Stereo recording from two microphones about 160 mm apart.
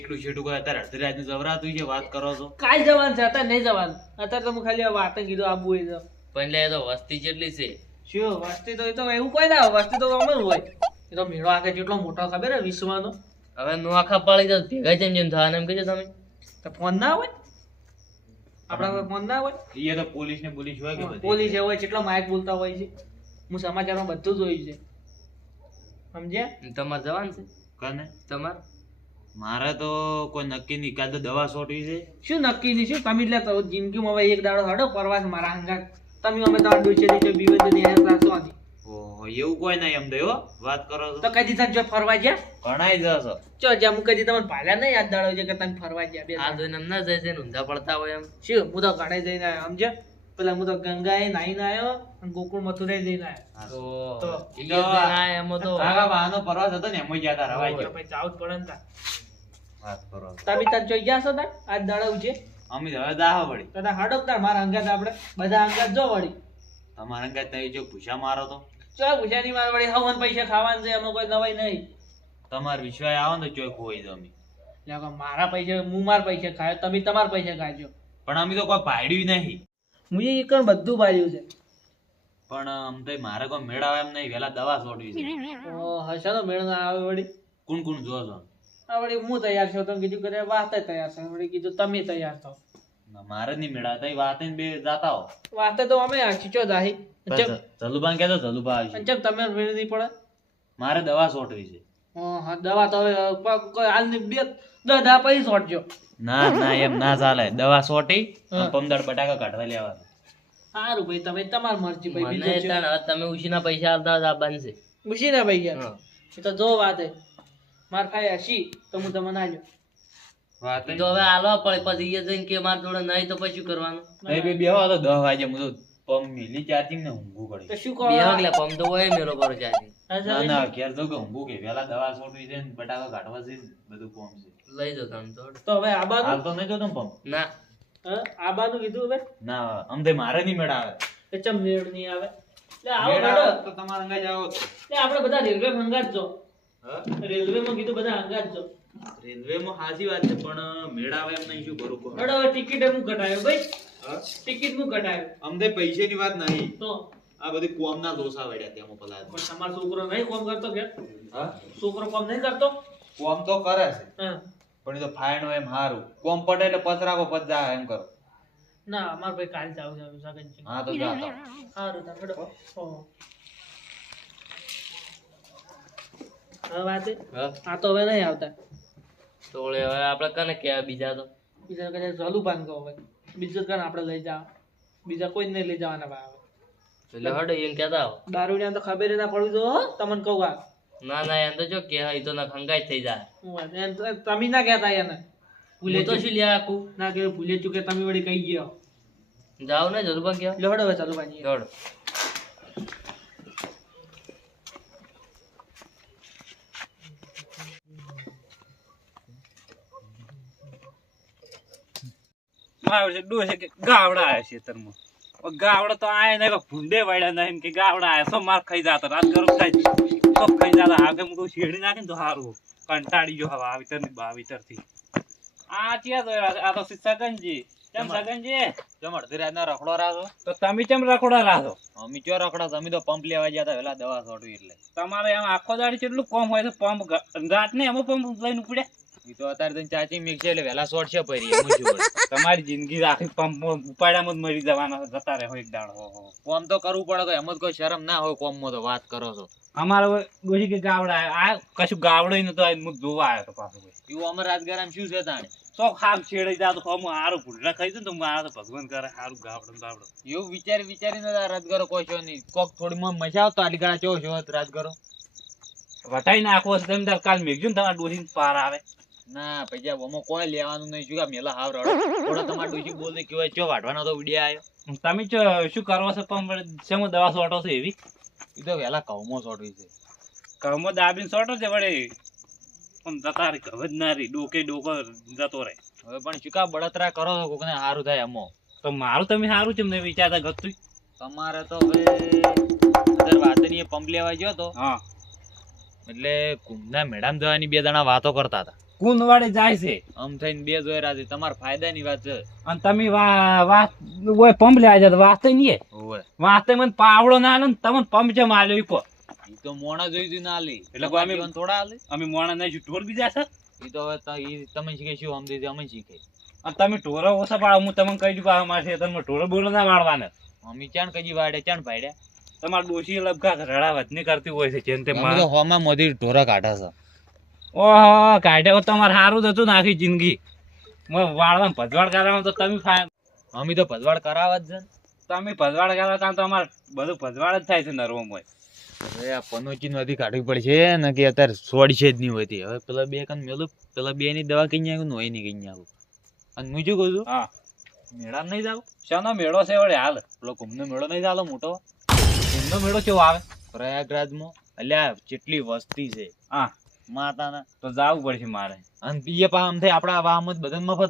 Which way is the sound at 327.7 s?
5° right (ahead or behind).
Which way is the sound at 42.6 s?
25° left (ahead or behind).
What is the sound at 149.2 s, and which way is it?
Speech, 20° right (ahead or behind).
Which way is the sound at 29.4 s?
5° left (ahead or behind).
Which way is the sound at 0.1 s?
5° left (ahead or behind).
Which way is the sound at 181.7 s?
20° right (ahead or behind).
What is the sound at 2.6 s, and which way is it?
Speech, 25° right (ahead or behind).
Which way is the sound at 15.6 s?
5° left (ahead or behind).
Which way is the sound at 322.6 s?
5° left (ahead or behind).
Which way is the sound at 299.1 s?
25° left (ahead or behind).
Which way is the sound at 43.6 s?
35° right (ahead or behind).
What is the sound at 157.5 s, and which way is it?
Speech, 30° right (ahead or behind).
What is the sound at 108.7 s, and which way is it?
Speech, centre (ahead or behind).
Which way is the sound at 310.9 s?
Centre (ahead or behind).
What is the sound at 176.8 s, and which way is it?
Speech, 20° right (ahead or behind).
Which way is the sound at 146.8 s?
35° right (ahead or behind).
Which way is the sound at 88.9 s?
20° right (ahead or behind).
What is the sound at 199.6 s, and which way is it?
A man's voice, 5° right (ahead or behind).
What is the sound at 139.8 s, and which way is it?
A man's voice, centre (ahead or behind).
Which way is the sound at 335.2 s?
Centre (ahead or behind).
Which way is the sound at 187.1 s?
5° left (ahead or behind).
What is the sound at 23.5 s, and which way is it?
A man's voice, 20° right (ahead or behind).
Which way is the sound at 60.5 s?
20° right (ahead or behind).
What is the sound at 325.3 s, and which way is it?
Speech, 90° right.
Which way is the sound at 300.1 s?
20° right (ahead or behind).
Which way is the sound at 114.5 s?
30° right (ahead or behind).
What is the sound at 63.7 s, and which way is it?
Speech, 15° right (ahead or behind).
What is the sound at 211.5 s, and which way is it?
Tick-tock, 40° right (ahead or behind).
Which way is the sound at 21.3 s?
15° right (ahead or behind).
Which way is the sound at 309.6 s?
20° right (ahead or behind).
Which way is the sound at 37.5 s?
Centre (ahead or behind).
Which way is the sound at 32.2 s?
25° right (ahead or behind).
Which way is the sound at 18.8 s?
25° right (ahead or behind).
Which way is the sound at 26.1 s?
20° right (ahead or behind).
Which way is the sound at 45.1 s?
15° right (ahead or behind).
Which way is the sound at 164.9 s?
30° right (ahead or behind).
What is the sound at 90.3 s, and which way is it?
Speech, 15° right (ahead or behind).